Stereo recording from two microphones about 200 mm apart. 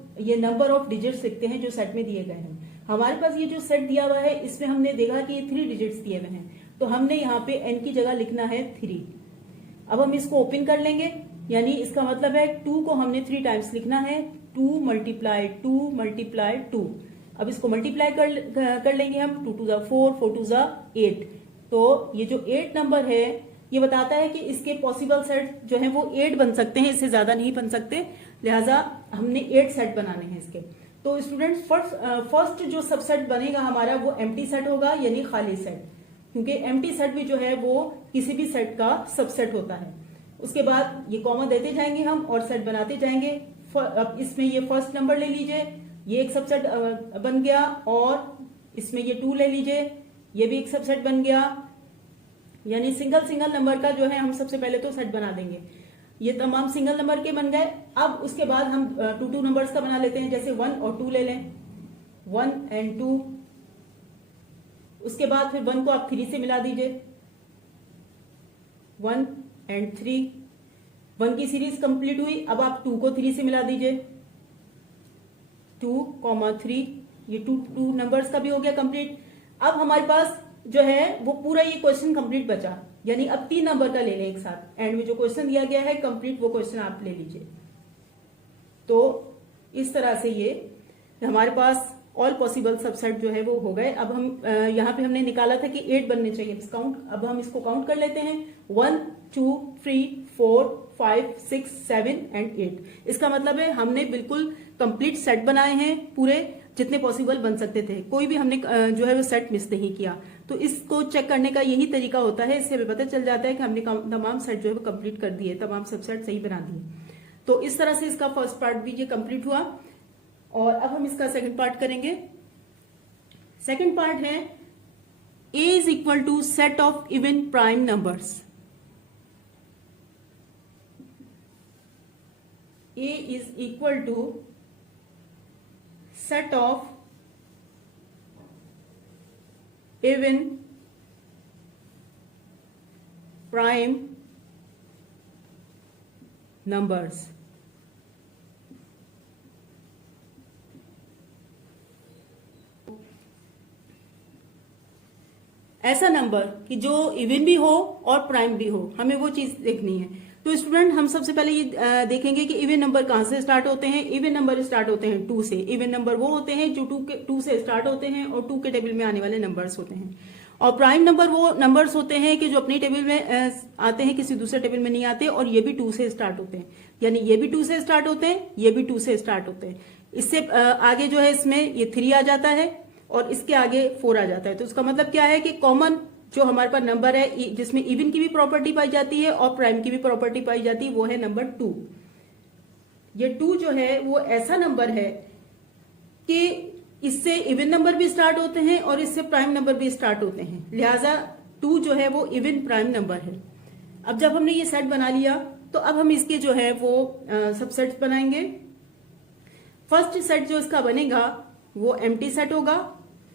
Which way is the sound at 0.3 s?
50° right (ahead or behind).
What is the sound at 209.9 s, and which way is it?
A woman's voice, 55° right (ahead or behind).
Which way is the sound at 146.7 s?
50° right (ahead or behind).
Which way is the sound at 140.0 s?
55° right (ahead or behind).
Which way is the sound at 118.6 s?
50° right (ahead or behind).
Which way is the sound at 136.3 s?
55° right (ahead or behind).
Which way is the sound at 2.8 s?
45° right (ahead or behind).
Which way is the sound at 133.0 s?
55° right (ahead or behind).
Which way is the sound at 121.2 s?
45° right (ahead or behind).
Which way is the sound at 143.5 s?
50° right (ahead or behind).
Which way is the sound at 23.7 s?
50° right (ahead or behind).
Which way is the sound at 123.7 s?
45° right (ahead or behind).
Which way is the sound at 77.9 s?
55° right (ahead or behind).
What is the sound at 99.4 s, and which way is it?
A woman's voice, 50° right (ahead or behind).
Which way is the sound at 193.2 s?
55° right (ahead or behind).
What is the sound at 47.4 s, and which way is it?
A woman's voice, 50° right (ahead or behind).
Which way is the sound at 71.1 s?
55° right (ahead or behind).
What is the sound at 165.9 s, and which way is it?
Speech, 55° right (ahead or behind).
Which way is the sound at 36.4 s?
55° right (ahead or behind).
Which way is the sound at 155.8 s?
40° right (ahead or behind).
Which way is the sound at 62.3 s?
55° right (ahead or behind).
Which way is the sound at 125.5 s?
50° right (ahead or behind).